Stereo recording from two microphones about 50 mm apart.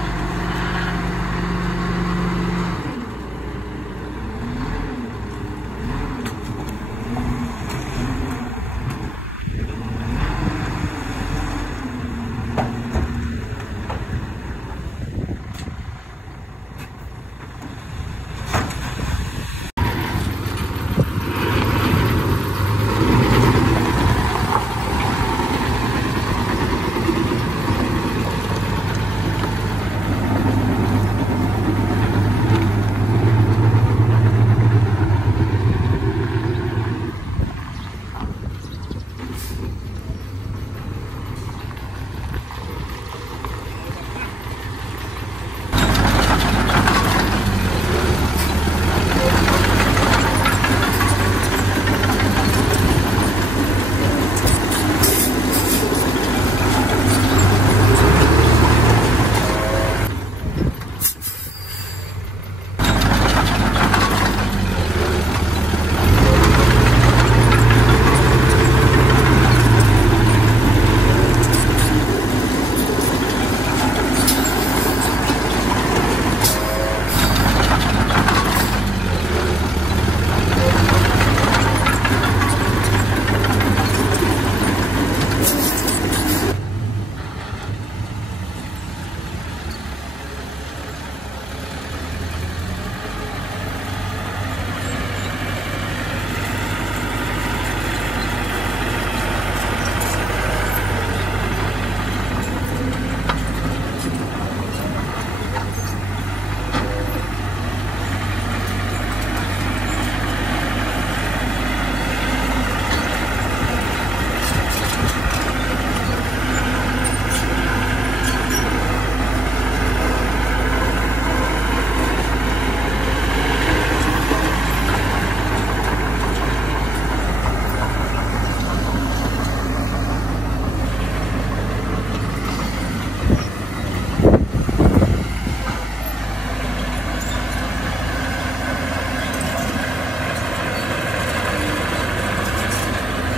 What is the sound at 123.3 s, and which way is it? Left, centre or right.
Vehicle, centre.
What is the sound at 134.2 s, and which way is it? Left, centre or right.
Vehicle, right.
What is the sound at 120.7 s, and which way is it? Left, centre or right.
Vehicle, left.